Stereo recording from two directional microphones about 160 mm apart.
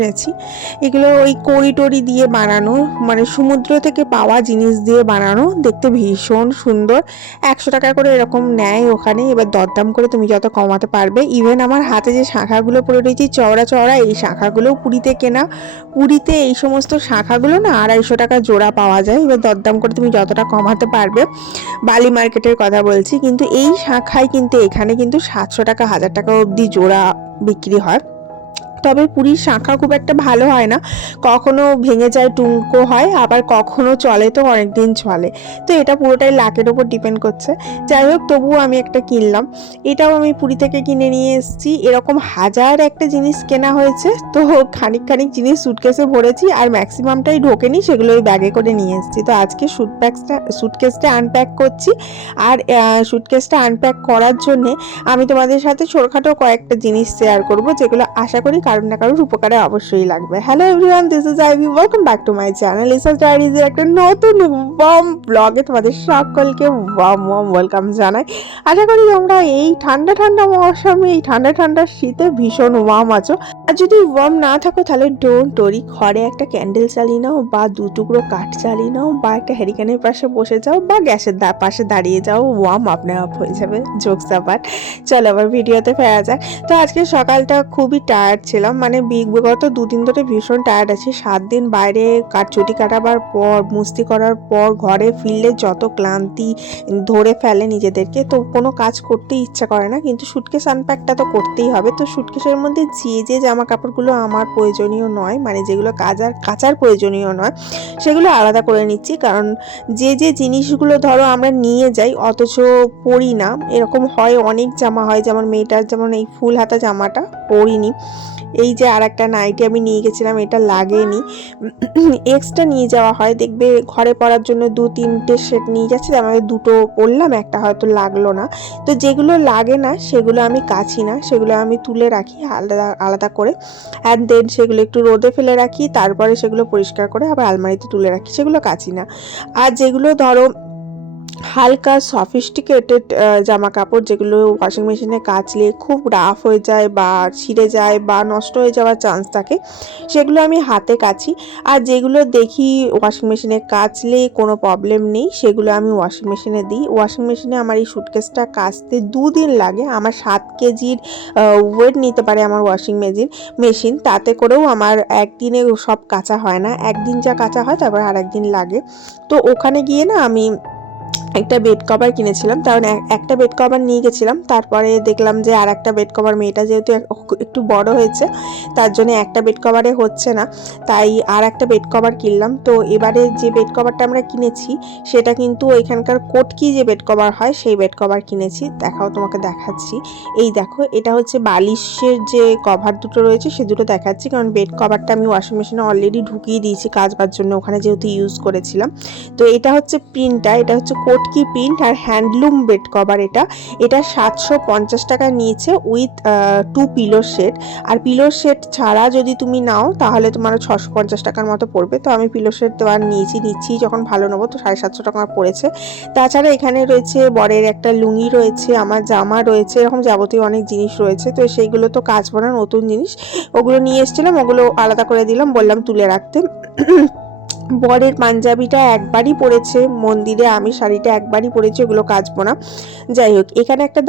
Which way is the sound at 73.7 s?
40° right (ahead or behind).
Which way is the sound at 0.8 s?
55° right (ahead or behind).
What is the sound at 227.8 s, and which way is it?
Speech, 35° right (ahead or behind).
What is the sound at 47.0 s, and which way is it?
Speech, 45° right (ahead or behind).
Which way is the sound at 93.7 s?
40° right (ahead or behind).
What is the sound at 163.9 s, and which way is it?
Speech, 35° right (ahead or behind).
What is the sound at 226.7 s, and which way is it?
Music, 25° right (ahead or behind).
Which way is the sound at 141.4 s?
35° right (ahead or behind).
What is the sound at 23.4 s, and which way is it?
A woman's voice, 60° right (ahead or behind).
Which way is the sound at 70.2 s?
25° right (ahead or behind).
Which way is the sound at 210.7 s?
40° right (ahead or behind).